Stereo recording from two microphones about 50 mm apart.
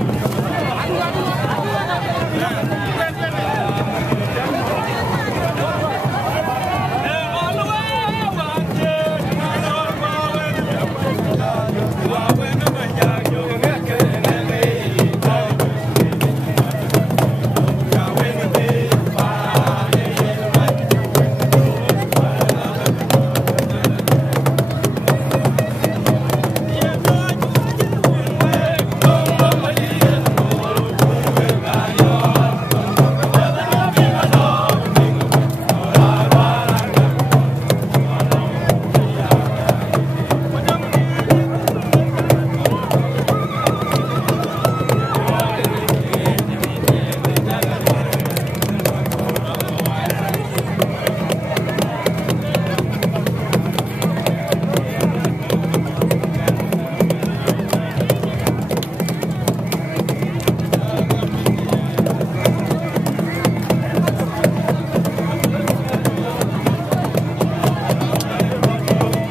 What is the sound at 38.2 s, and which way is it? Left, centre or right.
Music, centre.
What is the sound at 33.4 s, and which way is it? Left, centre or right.
Music, centre.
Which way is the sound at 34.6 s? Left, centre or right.
Right.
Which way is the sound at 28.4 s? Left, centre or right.
Centre.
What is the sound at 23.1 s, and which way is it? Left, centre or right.
Music, centre.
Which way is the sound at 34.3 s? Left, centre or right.
Centre.